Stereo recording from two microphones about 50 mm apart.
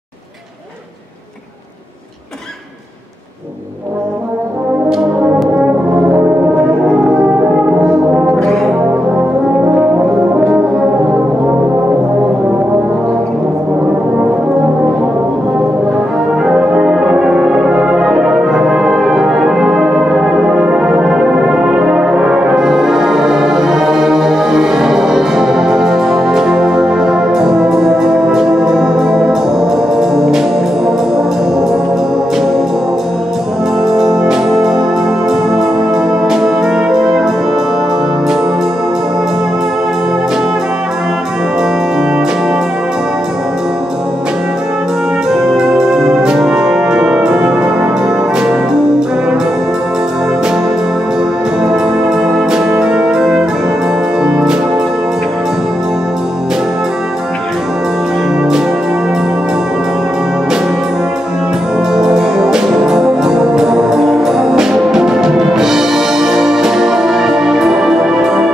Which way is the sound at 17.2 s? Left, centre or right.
Centre.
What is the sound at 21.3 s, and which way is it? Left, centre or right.
Brass instrument, centre.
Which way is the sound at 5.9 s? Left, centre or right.
Right.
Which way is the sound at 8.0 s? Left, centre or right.
Right.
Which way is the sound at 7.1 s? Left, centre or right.
Right.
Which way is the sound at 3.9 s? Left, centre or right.
Right.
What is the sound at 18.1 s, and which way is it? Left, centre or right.
Brass instrument, centre.